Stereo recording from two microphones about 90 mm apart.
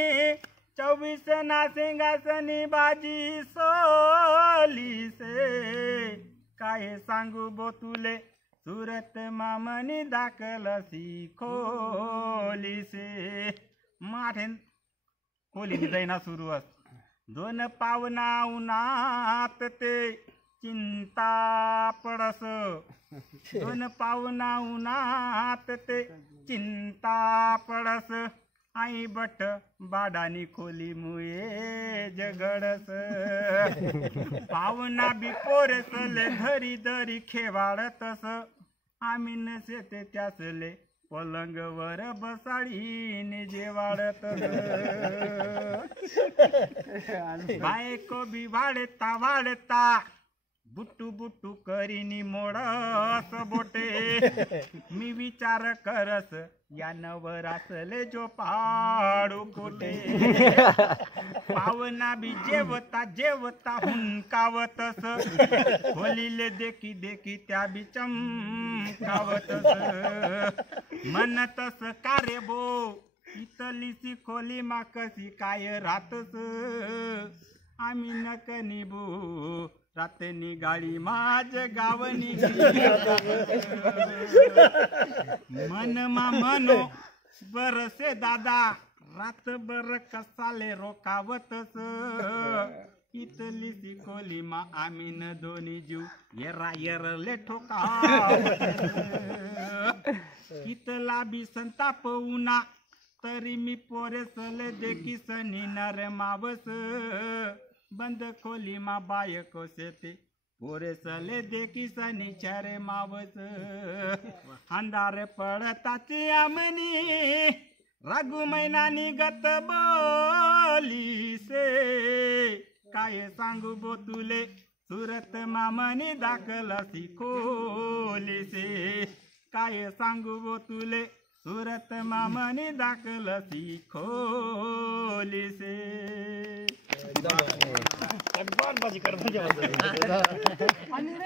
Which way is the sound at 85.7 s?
60° left (ahead or behind).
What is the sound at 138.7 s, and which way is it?
Speech, 25° left (ahead or behind).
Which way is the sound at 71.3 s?
5° left (ahead or behind).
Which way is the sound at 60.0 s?
30° left (ahead or behind).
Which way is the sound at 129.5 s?
55° left (ahead or behind).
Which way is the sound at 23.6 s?
20° left (ahead or behind).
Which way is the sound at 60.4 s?
50° left (ahead or behind).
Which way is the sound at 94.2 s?
50° left (ahead or behind).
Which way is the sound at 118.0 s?
50° left (ahead or behind).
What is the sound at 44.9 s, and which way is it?
Speech, 30° left (ahead or behind).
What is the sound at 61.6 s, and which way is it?
Mantra, 5° left (ahead or behind).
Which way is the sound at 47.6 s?
15° left (ahead or behind).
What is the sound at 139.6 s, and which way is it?
Speech, 5° left (ahead or behind).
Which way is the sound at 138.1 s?
40° left (ahead or behind).